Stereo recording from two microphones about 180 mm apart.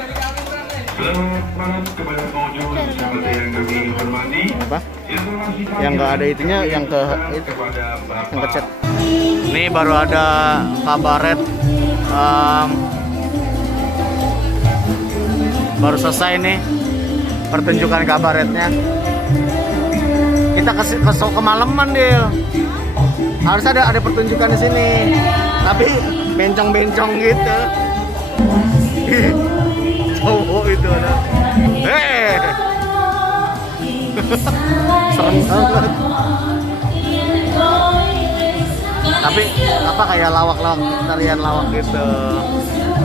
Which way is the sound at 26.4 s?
50° right (ahead or behind).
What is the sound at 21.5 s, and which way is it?
Speech, 10° right (ahead or behind).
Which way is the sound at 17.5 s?
15° right (ahead or behind).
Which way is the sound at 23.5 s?
20° right (ahead or behind).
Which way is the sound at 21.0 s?
15° right (ahead or behind).